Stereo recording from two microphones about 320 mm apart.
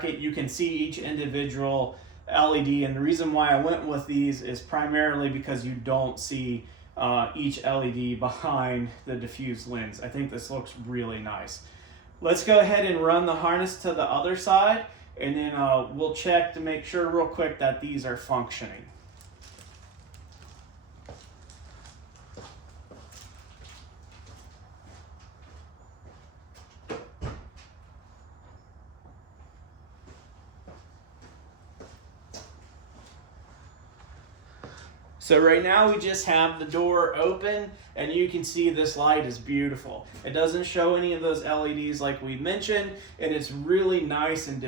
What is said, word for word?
You can see each individual L E D, and the reason why I went with these is primarily because you don't see uh, each L E D behind the diffuse lens. I think this looks really nice. Let's go ahead and run the harness to the other side, and then uh, we'll check to make sure real quick that these are functioning. So right now we just have the door open, and you can see this light is beautiful. It doesn't show any of those L E Ds like we mentioned, and it's really nice and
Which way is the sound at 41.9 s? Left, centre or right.
Centre.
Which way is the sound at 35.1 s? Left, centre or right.
Right.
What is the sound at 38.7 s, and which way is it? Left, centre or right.
Speech, centre.